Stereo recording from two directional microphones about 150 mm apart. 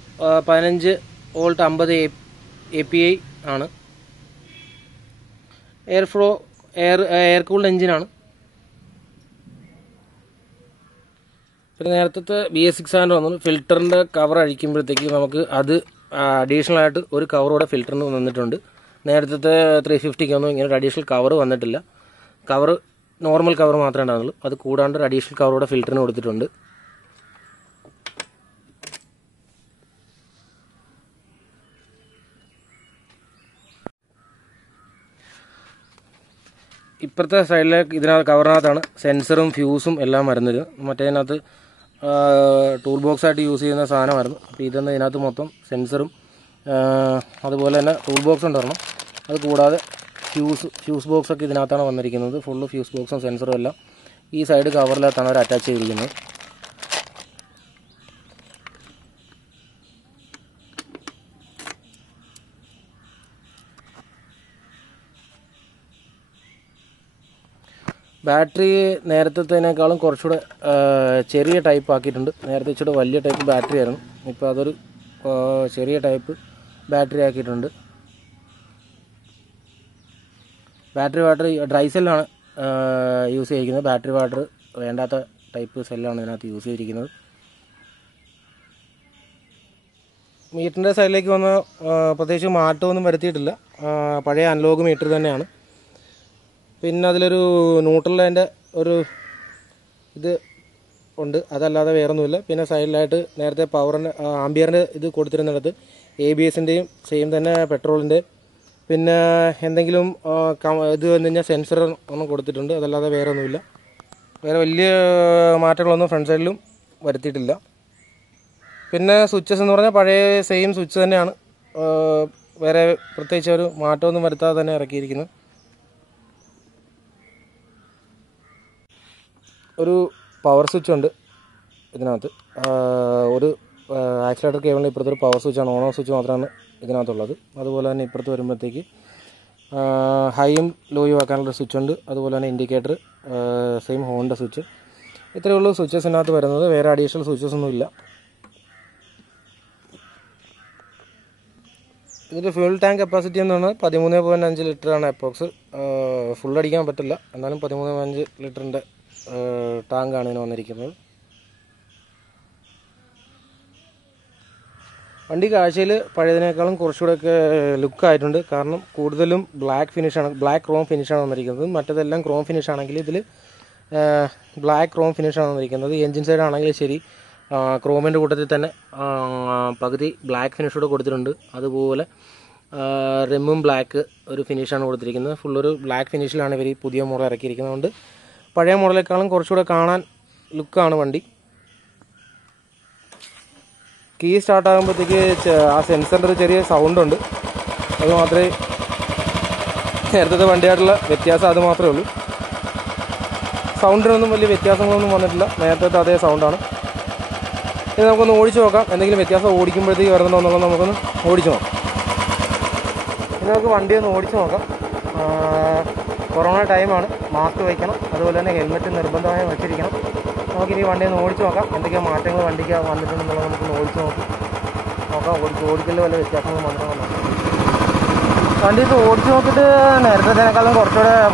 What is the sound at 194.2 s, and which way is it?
Speech, 15° right (ahead or behind).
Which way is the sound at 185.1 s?
5° right (ahead or behind).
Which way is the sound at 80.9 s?
15° right (ahead or behind).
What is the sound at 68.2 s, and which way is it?
Speech, 20° right (ahead or behind).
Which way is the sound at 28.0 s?
10° left (ahead or behind).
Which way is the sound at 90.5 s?
25° left (ahead or behind).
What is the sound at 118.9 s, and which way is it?
Speech, 15° left (ahead or behind).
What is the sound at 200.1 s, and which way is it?
Speech, 10° right (ahead or behind).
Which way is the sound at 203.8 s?
10° right (ahead or behind).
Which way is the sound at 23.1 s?
20° left (ahead or behind).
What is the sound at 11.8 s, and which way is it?
Speech, 35° left (ahead or behind).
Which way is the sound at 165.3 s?
15° right (ahead or behind).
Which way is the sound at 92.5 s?
20° left (ahead or behind).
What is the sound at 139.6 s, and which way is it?
Speech, 20° right (ahead or behind).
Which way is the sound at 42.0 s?
10° right (ahead or behind).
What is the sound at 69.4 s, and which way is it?
Speech, 20° right (ahead or behind).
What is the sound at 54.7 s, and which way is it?
Speech, 10° right (ahead or behind).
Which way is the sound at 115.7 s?
20° left (ahead or behind).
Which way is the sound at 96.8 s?
25° left (ahead or behind).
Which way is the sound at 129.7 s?
25° right (ahead or behind).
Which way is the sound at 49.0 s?
15° right (ahead or behind).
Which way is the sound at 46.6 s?
15° right (ahead or behind).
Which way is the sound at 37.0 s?
10° left (ahead or behind).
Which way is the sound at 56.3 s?
Centre (ahead or behind).